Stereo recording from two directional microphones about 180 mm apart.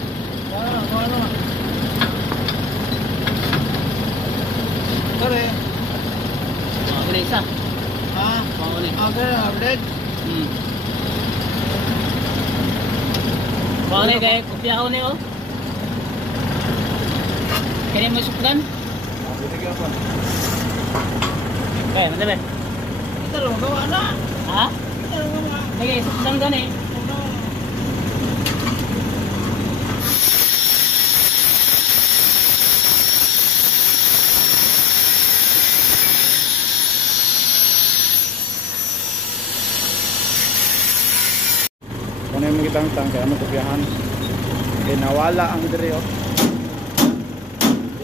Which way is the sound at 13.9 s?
25° right (ahead or behind).